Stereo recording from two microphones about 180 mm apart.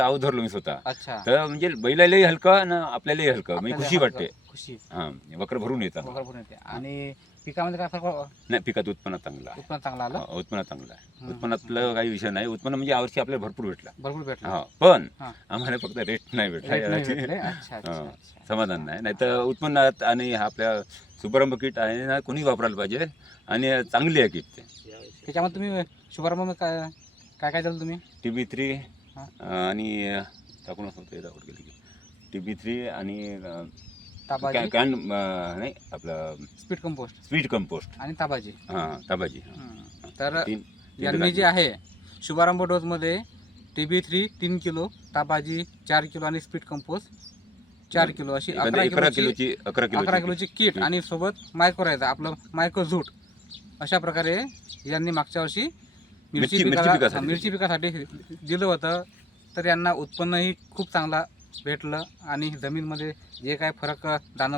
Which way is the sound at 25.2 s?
20° left (ahead or behind).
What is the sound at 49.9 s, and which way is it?
Speech, 20° left (ahead or behind).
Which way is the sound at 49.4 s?
20° right (ahead or behind).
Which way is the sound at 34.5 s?
10° right (ahead or behind).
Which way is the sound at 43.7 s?
20° left (ahead or behind).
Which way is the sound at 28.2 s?
15° right (ahead or behind).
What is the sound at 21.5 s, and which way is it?
Speech, 10° right (ahead or behind).